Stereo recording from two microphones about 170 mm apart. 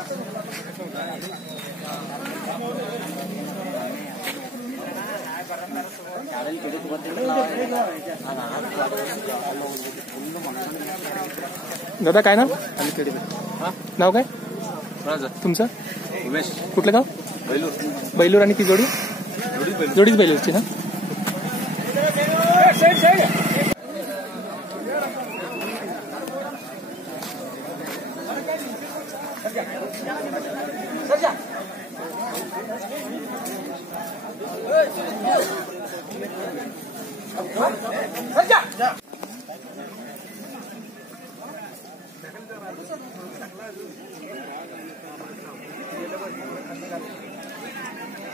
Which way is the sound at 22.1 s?
45° right (ahead or behind).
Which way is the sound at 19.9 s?
30° left (ahead or behind).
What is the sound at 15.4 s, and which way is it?
A man's voice, 15° left (ahead or behind).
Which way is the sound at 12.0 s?
20° left (ahead or behind).